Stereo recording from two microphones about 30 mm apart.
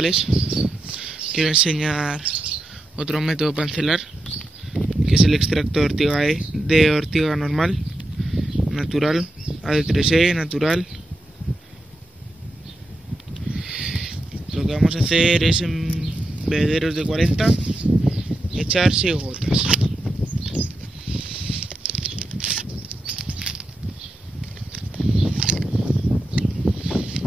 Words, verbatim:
Quiero enseñar otro método para encelar, que es el extracto de ortiga E, de ortiga normal, natural, A D tres E, natural. Lo que vamos a hacer es en bebederos de cuarenta echar seis gotas.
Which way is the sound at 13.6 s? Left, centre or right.
Right.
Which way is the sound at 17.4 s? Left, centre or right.
Right.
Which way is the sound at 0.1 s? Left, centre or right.
Right.